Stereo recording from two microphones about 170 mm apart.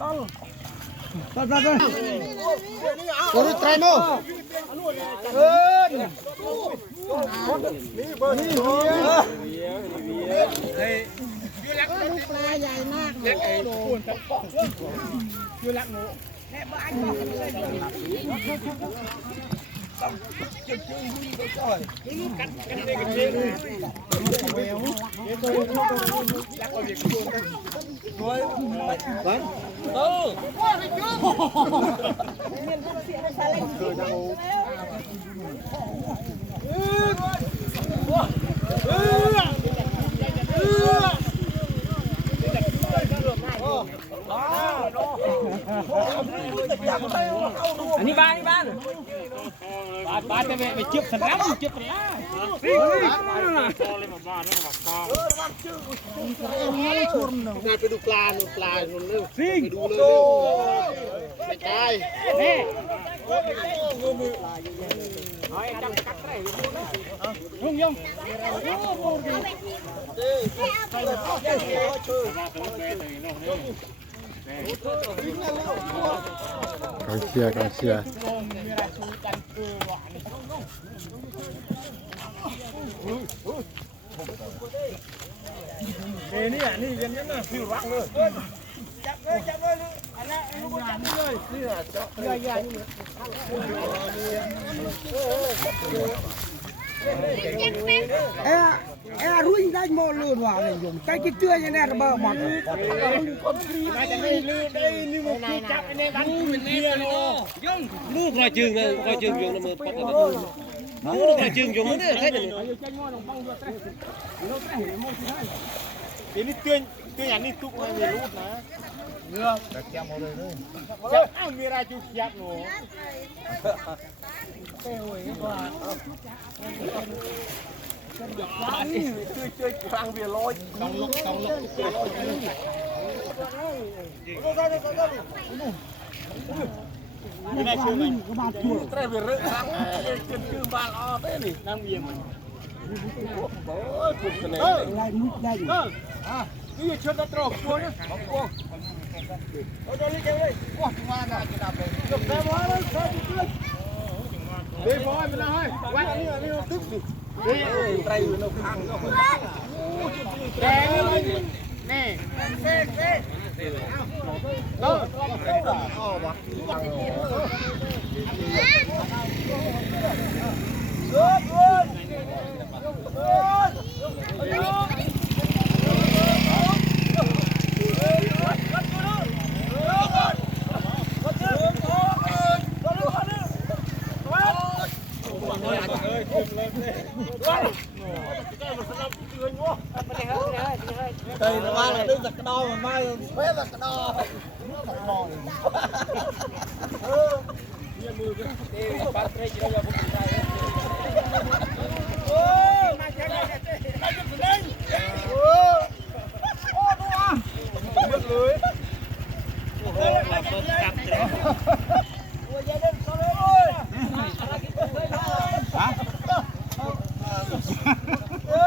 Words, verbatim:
Tol. Tol, tol, tol. Turut Reno.นี่เบอร์นี่อยู่รักปลาใหญ่มากเลยอยู่รักหนูแม่บ้านบอกกันเลยต้องจุดจุดนี่ก็จ่อยกันกันได้กันเองแมวรักเอาเด็กโดนกันด้วยกันเออเงินพวกเสียภาษาอะไรอยู่แล้วเออเออเอออันนี้บ้านนี่บ้านบ้านบ้านจะไปไปจุดสนามจุดสนามนี่บ้านน่ะโตเลยมาบ้านนี่มาบ้านเออบ้านชื่อนี่ชนน่ะไปดูปลาหนูปลาหนูเร็วไปดูเลยไม่ตายนี่เฮ้ยจับกัดได้ยงยงกองเชียร์กองเชียร์เฮ้ยนี่อ่ะนี่ยังยังน่ะผิวรักเลยจับเลยจับเลยอันนั้นลูกจับเลยนี่อ่ะจับใหญ่ๆนี่เอ๊ะเอ๊ะรุ่งได้หมดเลยว่ะเลยยงใจคิดเชื่อยังไงระเบิดหมดน่าจะไม่ลืมได้นี่มันจับไอ้เนี่ยดันเป็นเนี่ยเนาะยงลูกรอยจึงเลยรอยจึงยงน้ำมือปัดเลยลูกรอยจึงยงมันเนี่ยใช่ไหมนี่เตือนเตือนอย่างนี้ทุกคนไม่รู้นะเนื้อแต่แกมเอาเลยเลยอ้าวมีอะไรจุกยับหนูเต้ยว่าช่วยช่วยกลางเบียร์ลอยต้องลุกต้องลุกลอยไม่ได้ชื่อมันก็มาช่วยเต้ยเบียร์เรื่องนั้นจนชื่อบ้านอ้อเต้ยนี่นั่งเบียร์มันโอ้ยปุ๊บกันเลยได้มุดได้อ่ะนี่เชิดตะตรอกตัวเนี่ยของตัวเอาตัวนี้เก็บเลยว้ามาหน่อยจะดับเลยจบแล้วมาแล้วใส่จุดเลยเดี๋ยวบอยมันให้วัดนี่นี่ตึ๊บนี่นี่ไตรอยู่ในข้างก็แดงเลยนี่เซ่เซ่เอาเอาเอาวะเออเออเออđây là ba là đứng giật cái đo mà mai phép giật cái đo giật đo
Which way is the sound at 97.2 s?
50° left (ahead or behind).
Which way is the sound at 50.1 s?
35° right (ahead or behind).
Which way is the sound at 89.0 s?
50° left (ahead or behind).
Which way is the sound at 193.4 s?
20° right (ahead or behind).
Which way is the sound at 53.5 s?
80° left.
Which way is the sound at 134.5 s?
50° left (ahead or behind).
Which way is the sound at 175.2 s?
40° left (ahead or behind).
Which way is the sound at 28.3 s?
Centre (ahead or behind).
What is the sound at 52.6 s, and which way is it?
Speech, 70° left (ahead or behind).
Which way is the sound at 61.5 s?
50° left (ahead or behind).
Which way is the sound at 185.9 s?
40° left (ahead or behind).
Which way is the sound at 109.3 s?
70° left (ahead or behind).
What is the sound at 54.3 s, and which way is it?
Speech, 30° left (ahead or behind).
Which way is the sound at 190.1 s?
5° left (ahead or behind).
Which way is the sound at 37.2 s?
Centre (ahead or behind).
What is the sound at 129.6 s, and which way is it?
Speech, 5° right (ahead or behind).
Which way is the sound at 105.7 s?
25° right (ahead or behind).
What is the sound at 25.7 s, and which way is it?
Speech, 15° left (ahead or behind).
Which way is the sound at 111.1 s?
70° left (ahead or behind).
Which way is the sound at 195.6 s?
35° right (ahead or behind).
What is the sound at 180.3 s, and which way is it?
Vehicle, 30° left (ahead or behind).